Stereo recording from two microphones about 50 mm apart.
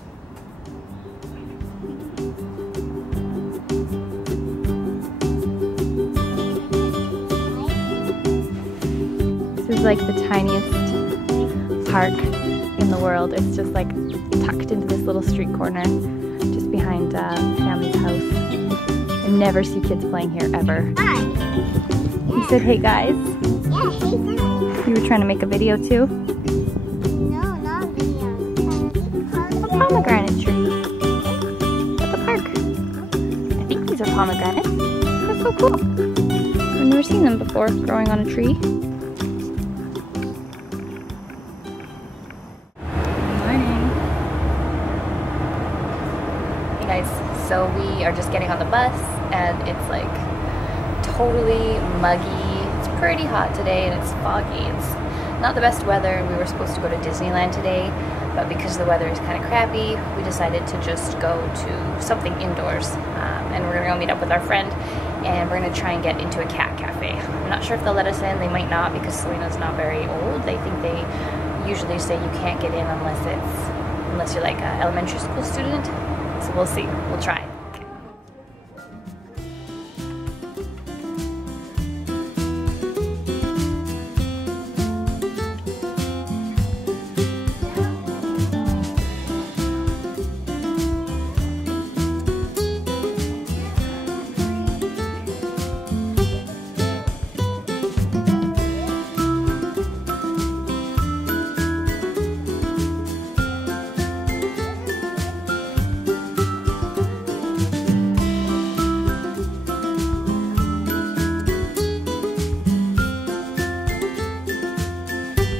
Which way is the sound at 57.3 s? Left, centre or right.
Centre.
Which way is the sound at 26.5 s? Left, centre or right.
Centre.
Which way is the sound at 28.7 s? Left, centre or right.
Centre.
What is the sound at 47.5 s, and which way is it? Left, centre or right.
Speech, centre.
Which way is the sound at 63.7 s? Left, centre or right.
Centre.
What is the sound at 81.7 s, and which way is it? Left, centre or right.
Music, centre.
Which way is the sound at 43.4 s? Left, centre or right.
Centre.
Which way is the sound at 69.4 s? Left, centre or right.
Centre.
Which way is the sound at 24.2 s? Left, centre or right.
Centre.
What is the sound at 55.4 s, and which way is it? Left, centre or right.
Speech, centre.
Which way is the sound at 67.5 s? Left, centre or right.
Centre.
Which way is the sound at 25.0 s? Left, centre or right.
Left.